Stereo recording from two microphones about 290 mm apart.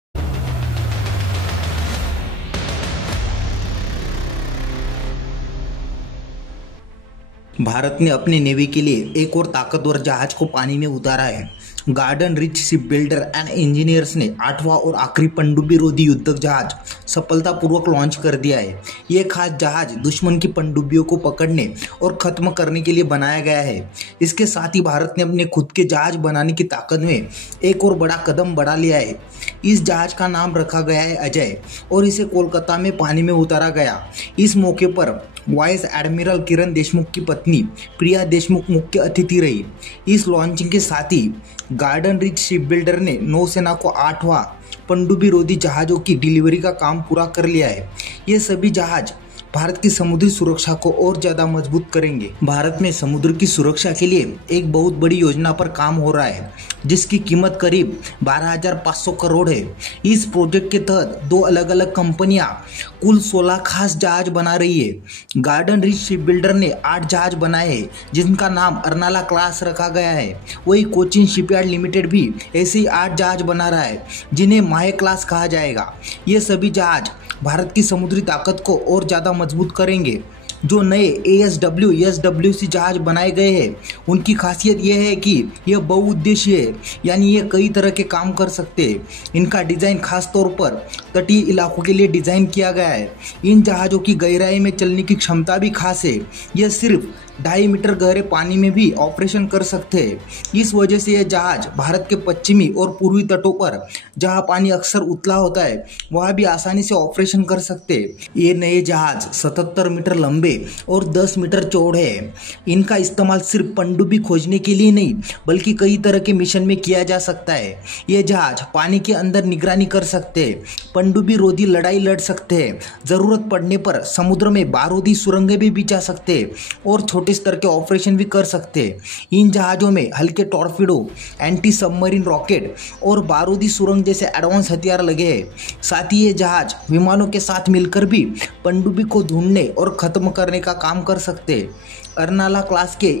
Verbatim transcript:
भारत ने अपने नेवी के लिए एक और ताकतवर जहाज को पानी में उतारा है। Garden rich ship builder and engineers ने आठवां और आखिरी पनडुब्बी रोधी युद्धक जहाज सफलतापूर्वक लॉन्च कर दिया है। यह खास जहाज दुश्मन की पनडुब्बियों को पकड़ने और खत्म करने के लिए बनाया गया है। इसके साथ ही भारत ने अपने खुद के जहाज बनाने की ताकत में एक और बड़ा कदम बढ़ा लिया है। इस जहाज का नाम रखा गया है अजय और इसे कोलकाता में पानी में उतारा गया। इस मौके पर वाइस एडमिरल किरण देशमुख की पत्नी प्रिया देशमुख मुख्य अतिथि रही। इस लॉन्चिंग के साथ ही गार्डन रिच शिप बिल्डर ने नौसेना को आठवां पनडुब्बी रोधी जहाजों की डिलीवरी का काम पूरा कर लिया है। ये सभी जहाज भारत की समुद्री सुरक्षा को और ज्यादा मजबूत करेंगे। भारत में समुद्र की सुरक्षा के लिए एक बहुत बड़ी योजना पर काम हो रहा है, जिसकी कीमत करीब बारह हजार पाँच सौ करोड़ है। इस प्रोजेक्ट के तहत दो अलग अलग कंपनियां कुल सोलह खास जहाज बना रही है। गार्डन रिच शिप बिल्डर ने आठ जहाज बनाए हैं, जिनका नाम अर्नाला क्लास रखा गया है। वही कोचिन शिपयार्ड लिमिटेड भी ऐसे ही आठ जहाज बना रहा है, जिन्हें माहे क्लास कहा जाएगा। ये सभी जहाज भारत की समुद्री ताकत को और ज्यादा मजबूत करेंगे। जो नए A S W S W C जहाज बनाए गए हैं, उनकी खासियत यह है कि यह बहुउद्देशीय है, यानी ये कई तरह के काम कर सकते हैं। इनका डिज़ाइन खास तौर पर तटीय इलाकों के लिए डिज़ाइन किया गया है। इन जहाज़ों की गहराई में चलने की क्षमता भी खास है। यह सिर्फ ढाई मीटर गहरे पानी में भी ऑपरेशन कर सकते हैं। इस वजह से यह जहाज भारत के पश्चिमी और पूर्वी तटों पर, जहां पानी अक्सर उथला होता है, वहां भी आसानी से ऑपरेशन कर सकते हैं। ये नए जहाज सतहत्तर मीटर लंबे और दस मीटर चौड़े हैं। इनका इस्तेमाल सिर्फ पनडुब्बी खोजने के लिए नहीं, बल्कि कई तरह के मिशन में किया जा सकता है। ये जहाज पानी के अंदर निगरानी कर सकते हैं, पनडुब्बी रोधी लड़ाई लड़ सकते हैं, जरूरत पड़ने पर समुद्र में बारूदी सुरंगें भी बिछा सकते हैं और छोटे स्तर के ऑपरेशन भी कर सकते हैं। इन जहाजों में हल्के टॉर्पीडो, एंटी सबमरीन रॉकेट और बारूदी सुरंग जैसे एडवांस हथियार लगे हैं। साथ ही ये जहाज विमानों के साथ मिलकर भी पनडुब्बी को ढूंढने और खत्म करने का काम कर सकते हैं। अर्नाला क्लास के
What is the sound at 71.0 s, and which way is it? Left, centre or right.
Speech, left.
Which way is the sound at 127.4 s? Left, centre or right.
Left.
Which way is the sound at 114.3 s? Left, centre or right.
Left.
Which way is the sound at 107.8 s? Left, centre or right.
Left.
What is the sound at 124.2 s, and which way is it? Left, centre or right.
Speech, left.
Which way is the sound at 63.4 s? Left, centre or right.
Left.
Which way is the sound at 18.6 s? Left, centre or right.
Left.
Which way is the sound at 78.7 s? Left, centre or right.
Left.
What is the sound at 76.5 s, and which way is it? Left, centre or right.
Speech, left.